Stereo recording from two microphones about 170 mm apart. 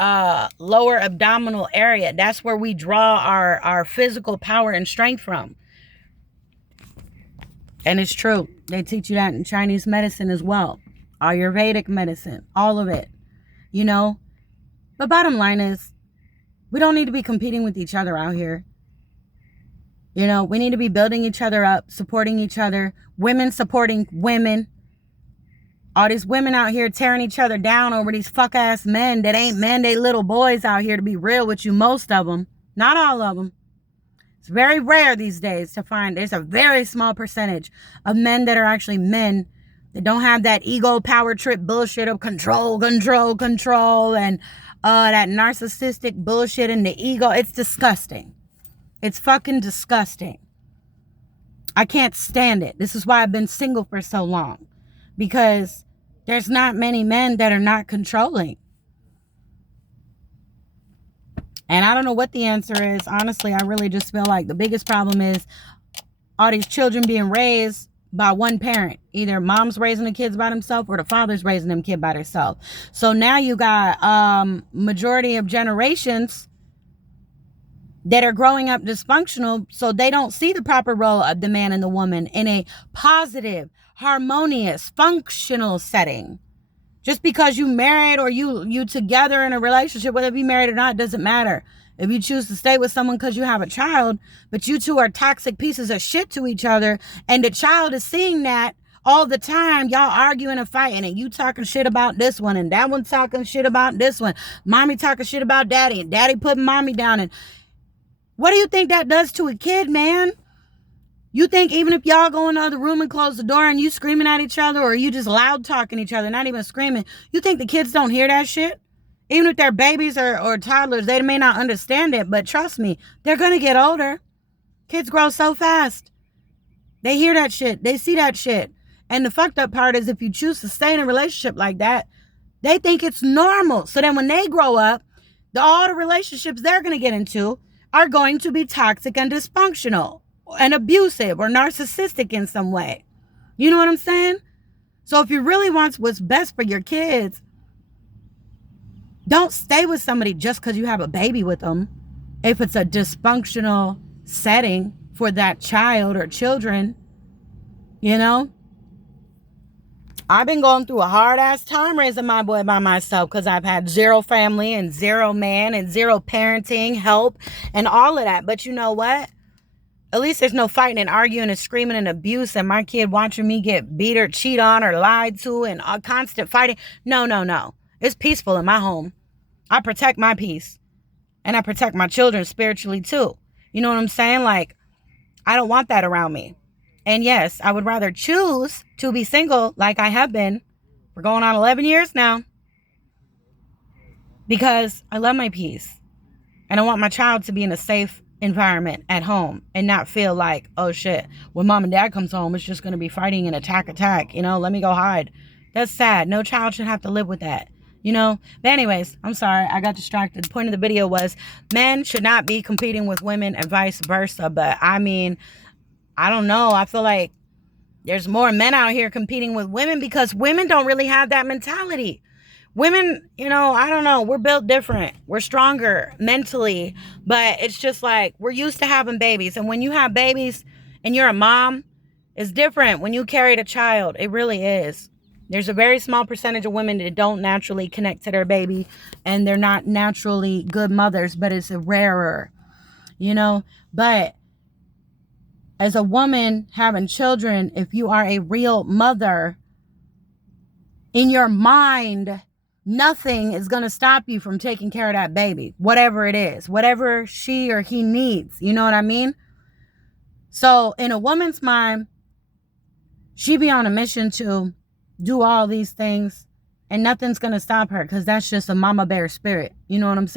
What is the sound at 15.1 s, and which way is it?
Speech, 20° right (ahead or behind).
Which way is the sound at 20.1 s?
20° right (ahead or behind).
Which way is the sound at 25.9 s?
15° right (ahead or behind).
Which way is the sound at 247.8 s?
25° right (ahead or behind).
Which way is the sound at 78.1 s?
25° right (ahead or behind).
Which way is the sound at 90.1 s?
25° right (ahead or behind).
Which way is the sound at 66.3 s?
20° right (ahead or behind).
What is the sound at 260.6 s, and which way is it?
A woman's voice, 20° right (ahead or behind).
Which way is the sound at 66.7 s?
20° right (ahead or behind).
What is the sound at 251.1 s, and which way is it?
A woman's voice, 20° right (ahead or behind).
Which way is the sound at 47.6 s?
20° right (ahead or behind).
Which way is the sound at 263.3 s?
25° right (ahead or behind).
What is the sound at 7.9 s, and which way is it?
Speech, 15° right (ahead or behind).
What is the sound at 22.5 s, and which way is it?
Speech, 15° right (ahead or behind).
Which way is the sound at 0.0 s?
35° right (ahead or behind).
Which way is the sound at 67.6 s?
25° right (ahead or behind).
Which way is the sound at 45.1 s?
15° right (ahead or behind).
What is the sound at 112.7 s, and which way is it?
Speech, 25° right (ahead or behind).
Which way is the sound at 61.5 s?
25° right (ahead or behind).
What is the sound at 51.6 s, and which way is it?
Speech, 20° right (ahead or behind).